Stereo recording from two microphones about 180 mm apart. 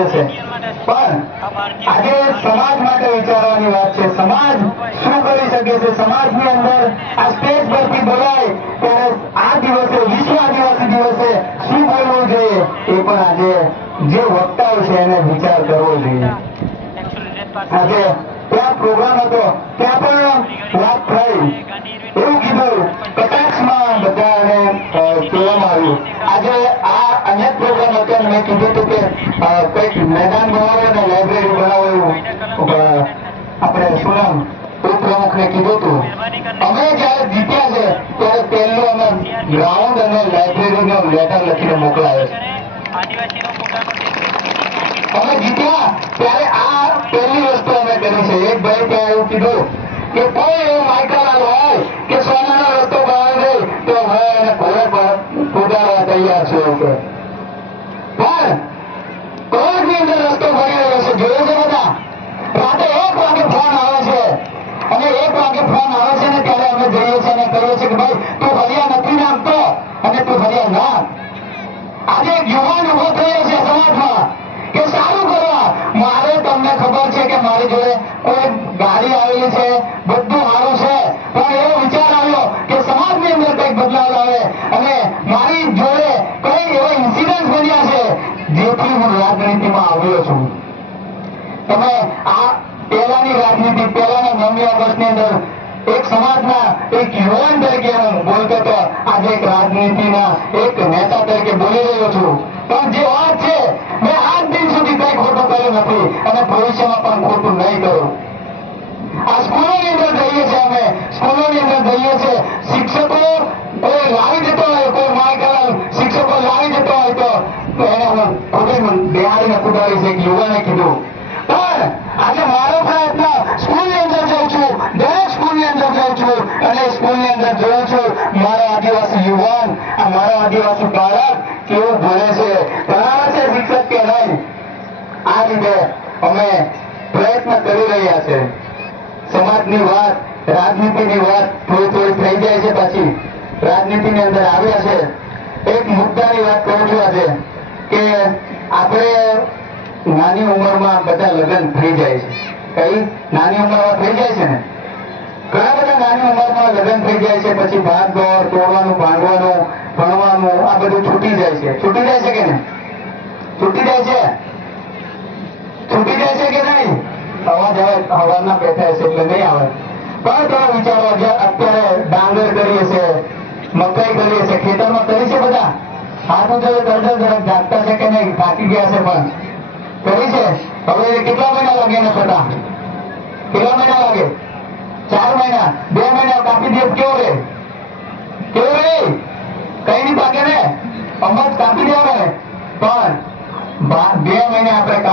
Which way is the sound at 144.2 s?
25° right (ahead or behind).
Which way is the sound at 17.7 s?
15° left (ahead or behind).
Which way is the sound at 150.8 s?
25° right (ahead or behind).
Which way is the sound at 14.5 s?
10° left (ahead or behind).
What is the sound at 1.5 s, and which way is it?
A man's voice, 10° left (ahead or behind).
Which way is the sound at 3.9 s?
10° left (ahead or behind).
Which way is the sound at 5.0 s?
10° left (ahead or behind).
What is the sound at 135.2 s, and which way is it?
A man's voice, 20° right (ahead or behind).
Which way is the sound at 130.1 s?
15° left (ahead or behind).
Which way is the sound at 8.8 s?
10° left (ahead or behind).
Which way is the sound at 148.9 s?
25° right (ahead or behind).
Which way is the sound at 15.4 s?
15° left (ahead or behind).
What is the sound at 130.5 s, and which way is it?
A man's voice, 10° left (ahead or behind).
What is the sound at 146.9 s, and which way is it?
Speech, 25° right (ahead or behind).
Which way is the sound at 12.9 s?
15° left (ahead or behind).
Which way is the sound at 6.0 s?
10° left (ahead or behind).